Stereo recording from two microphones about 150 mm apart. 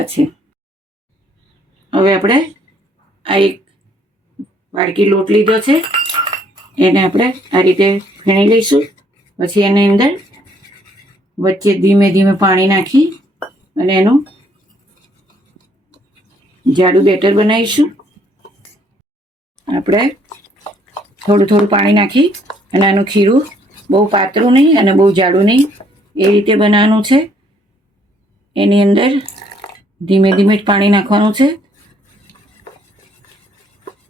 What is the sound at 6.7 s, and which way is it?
Speech, 30° right (ahead or behind).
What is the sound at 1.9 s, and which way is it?
Speech, 30° right (ahead or behind).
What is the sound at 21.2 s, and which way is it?
Speech, 30° right (ahead or behind).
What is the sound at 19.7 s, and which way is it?
Speech, 30° right (ahead or behind).